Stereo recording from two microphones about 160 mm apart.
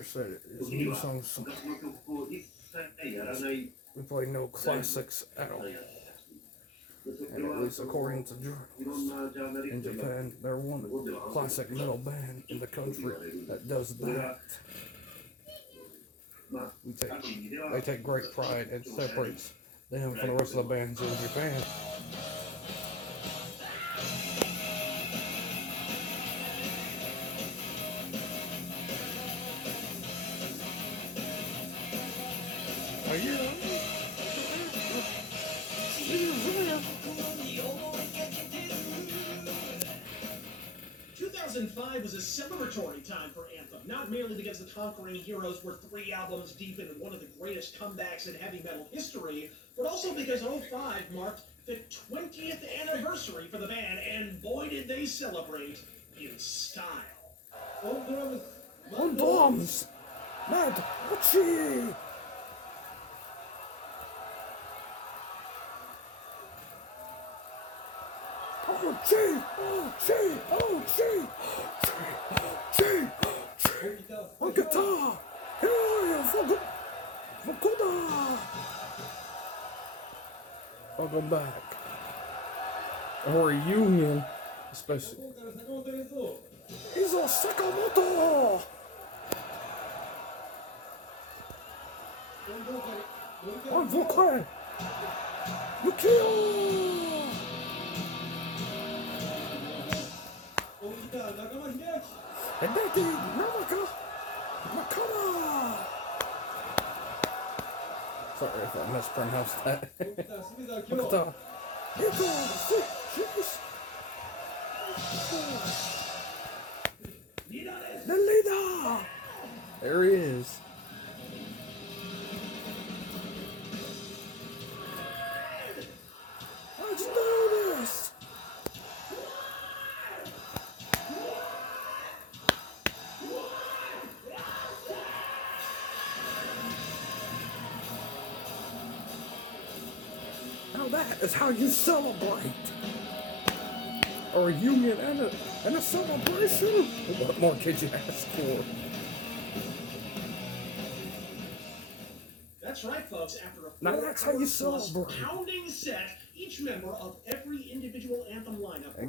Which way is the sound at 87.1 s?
55° left (ahead or behind).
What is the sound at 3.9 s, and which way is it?
Speech, 65° left (ahead or behind).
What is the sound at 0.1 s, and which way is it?
Speech, 70° left (ahead or behind).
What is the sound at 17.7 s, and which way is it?
Speech, 65° left (ahead or behind).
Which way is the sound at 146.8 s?
85° left.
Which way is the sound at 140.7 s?
60° left (ahead or behind).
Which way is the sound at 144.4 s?
45° left (ahead or behind).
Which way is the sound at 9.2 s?
45° left (ahead or behind).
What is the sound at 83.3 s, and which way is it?
Speech, 55° left (ahead or behind).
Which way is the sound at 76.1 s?
60° left (ahead or behind).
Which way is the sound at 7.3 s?
60° left (ahead or behind).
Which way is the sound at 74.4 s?
60° left (ahead or behind).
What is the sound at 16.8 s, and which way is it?
Speech, 90° left.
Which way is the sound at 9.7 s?
70° left (ahead or behind).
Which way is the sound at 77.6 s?
60° left (ahead or behind).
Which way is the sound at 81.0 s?
60° left (ahead or behind).